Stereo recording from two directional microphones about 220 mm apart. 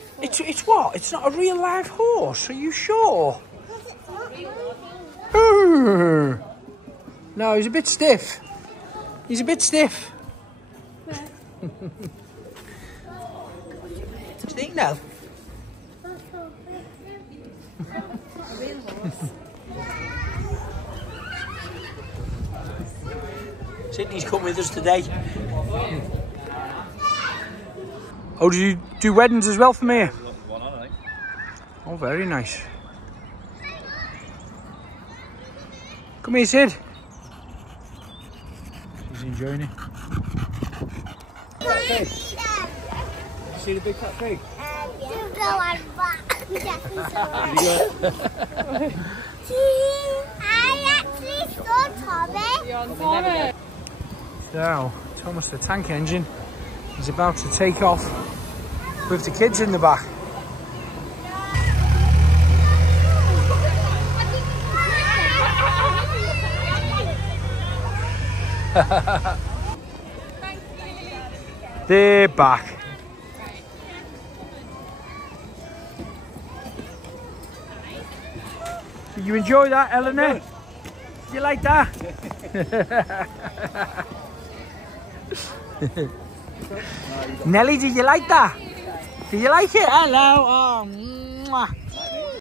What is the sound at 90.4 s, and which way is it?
Speech, 40° right (ahead or behind).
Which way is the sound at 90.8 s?
25° right (ahead or behind).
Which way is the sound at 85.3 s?
10° right (ahead or behind).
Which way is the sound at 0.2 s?
5° right (ahead or behind).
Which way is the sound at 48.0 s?
25° right (ahead or behind).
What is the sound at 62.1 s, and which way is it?
Vehicle, 35° right (ahead or behind).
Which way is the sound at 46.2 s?
Centre (ahead or behind).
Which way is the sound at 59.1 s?
15° right (ahead or behind).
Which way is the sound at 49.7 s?
Centre (ahead or behind).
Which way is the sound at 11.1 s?
5° right (ahead or behind).